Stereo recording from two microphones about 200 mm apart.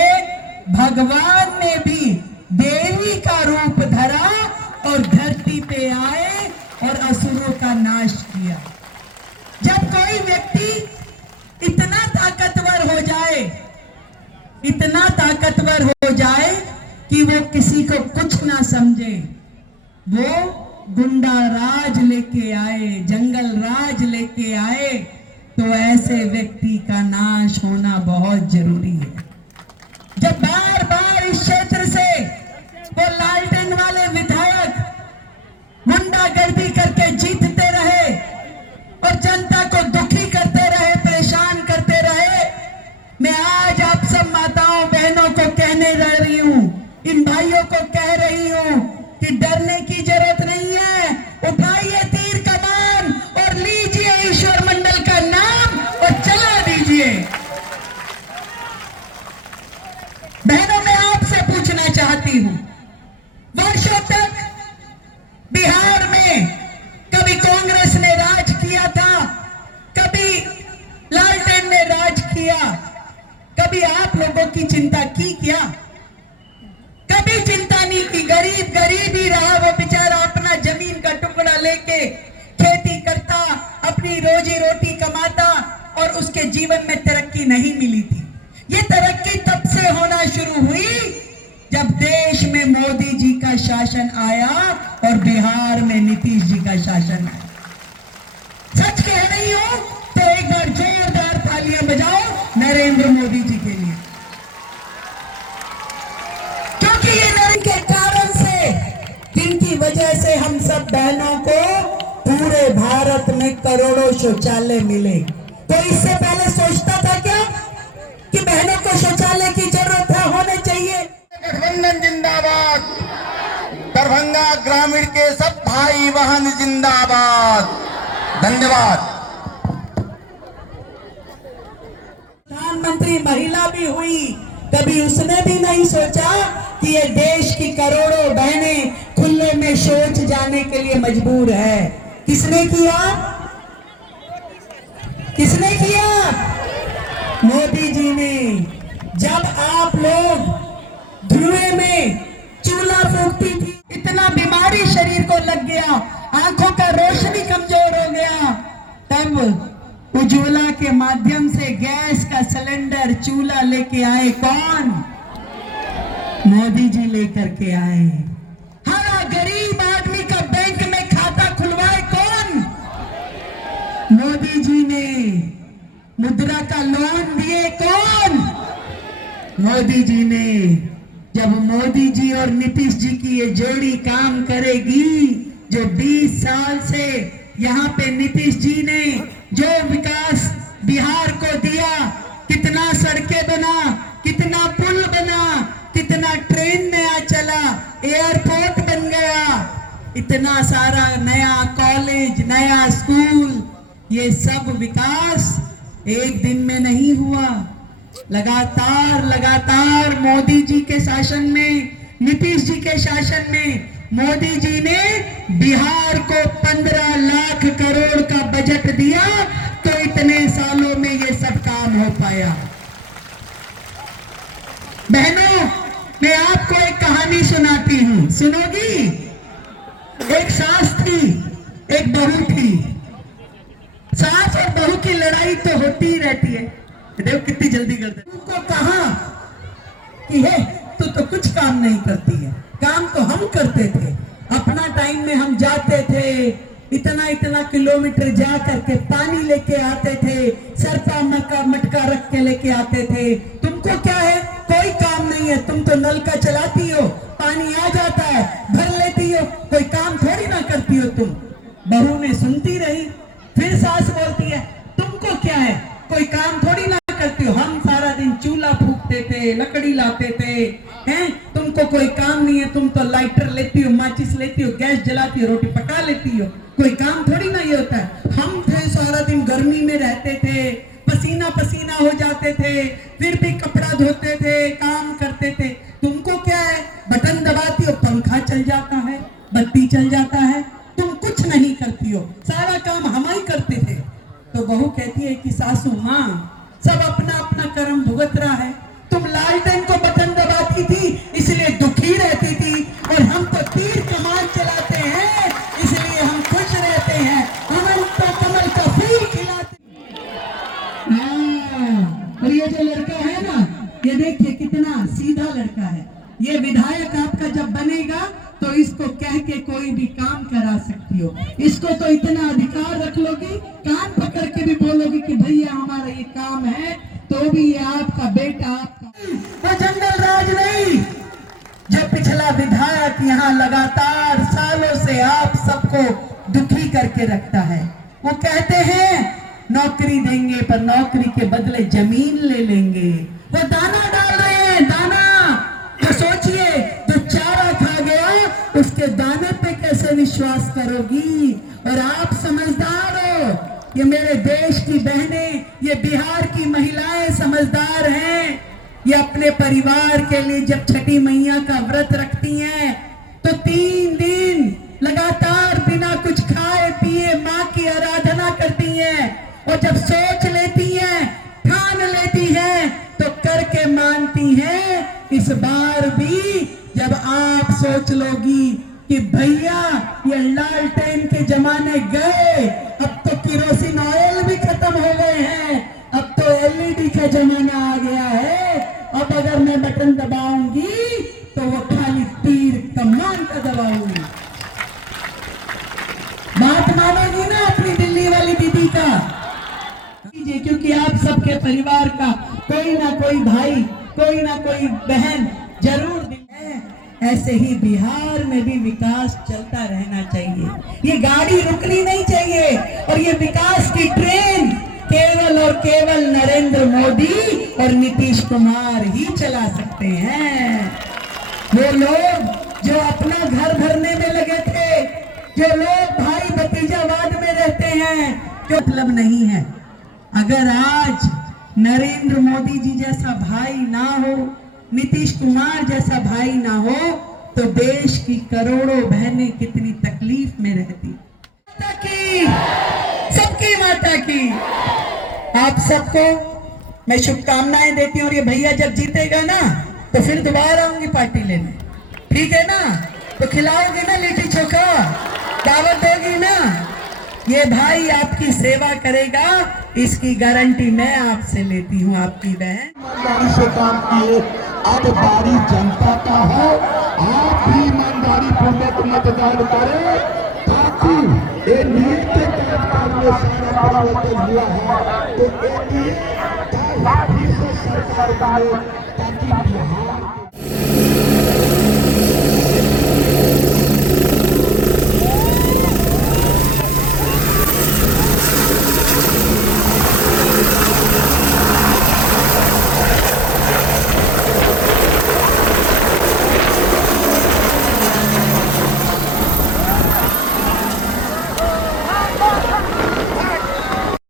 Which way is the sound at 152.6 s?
50° left (ahead or behind).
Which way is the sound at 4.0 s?
60° right (ahead or behind).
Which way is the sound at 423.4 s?
50° left (ahead or behind).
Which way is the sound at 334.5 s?
65° right (ahead or behind).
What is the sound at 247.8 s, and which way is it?
A man's voice, 60° right (ahead or behind).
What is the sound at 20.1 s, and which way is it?
A man's voice, 60° right (ahead or behind).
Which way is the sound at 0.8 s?
55° right (ahead or behind).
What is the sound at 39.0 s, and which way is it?
Music, 60° right (ahead or behind).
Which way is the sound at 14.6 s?
60° right (ahead or behind).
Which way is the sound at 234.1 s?
65° right (ahead or behind).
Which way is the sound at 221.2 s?
60° right (ahead or behind).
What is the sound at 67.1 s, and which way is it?
Music, 60° right (ahead or behind).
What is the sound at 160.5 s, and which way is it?
Speech, 60° right (ahead or behind).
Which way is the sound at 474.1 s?
60° right (ahead or behind).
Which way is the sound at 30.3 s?
60° right (ahead or behind).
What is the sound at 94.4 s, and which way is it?
A man's voice, 60° right (ahead or behind).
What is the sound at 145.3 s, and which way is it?
Speech, 30° left (ahead or behind).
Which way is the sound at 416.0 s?
45° left (ahead or behind).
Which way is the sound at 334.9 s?
65° right (ahead or behind).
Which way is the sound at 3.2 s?
60° right (ahead or behind).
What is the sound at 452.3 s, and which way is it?
A man's voice, 55° left (ahead or behind).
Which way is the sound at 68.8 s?
60° right (ahead or behind).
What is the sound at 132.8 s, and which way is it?
A man's voice, 45° left (ahead or behind).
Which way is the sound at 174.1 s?
55° right (ahead or behind).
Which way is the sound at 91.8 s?
60° right (ahead or behind).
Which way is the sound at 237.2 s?
65° right (ahead or behind).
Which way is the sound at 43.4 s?
65° right (ahead or behind).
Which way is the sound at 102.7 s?
60° right (ahead or behind).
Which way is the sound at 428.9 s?
60° right (ahead or behind).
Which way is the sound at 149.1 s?
40° left (ahead or behind).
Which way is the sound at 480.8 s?
10° right (ahead or behind).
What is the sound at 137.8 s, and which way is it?
Speech, 35° left (ahead or behind).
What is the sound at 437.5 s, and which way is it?
A man's voice, 65° right (ahead or behind).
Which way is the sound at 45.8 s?
60° right (ahead or behind).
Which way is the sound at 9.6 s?
65° right (ahead or behind).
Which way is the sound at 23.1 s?
55° right (ahead or behind).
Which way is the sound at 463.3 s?
55° right (ahead or behind).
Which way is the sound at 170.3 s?
60° right (ahead or behind).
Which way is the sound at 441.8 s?
50° left (ahead or behind).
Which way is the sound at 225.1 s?
60° right (ahead or behind).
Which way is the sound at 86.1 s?
65° right (ahead or behind).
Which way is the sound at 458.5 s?
50° left (ahead or behind).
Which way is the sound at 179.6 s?
60° right (ahead or behind).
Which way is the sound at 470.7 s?
65° right (ahead or behind).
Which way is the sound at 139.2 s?
30° left (ahead or behind).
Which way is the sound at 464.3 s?
30° right (ahead or behind).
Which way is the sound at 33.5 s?
60° right (ahead or behind).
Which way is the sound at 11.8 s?
60° right (ahead or behind).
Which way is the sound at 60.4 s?
60° right (ahead or behind).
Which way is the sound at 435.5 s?
60° right (ahead or behind).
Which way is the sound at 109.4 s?
40° left (ahead or behind).